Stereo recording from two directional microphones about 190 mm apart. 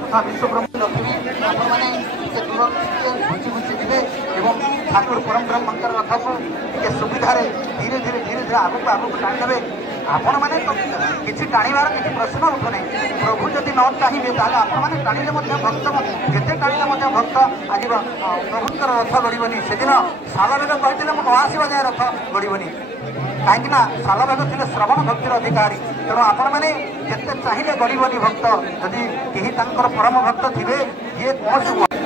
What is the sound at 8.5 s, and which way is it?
Speech, 15° left (ahead or behind).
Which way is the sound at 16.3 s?
15° left (ahead or behind).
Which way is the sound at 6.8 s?
15° left (ahead or behind).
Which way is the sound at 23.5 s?
10° left (ahead or behind).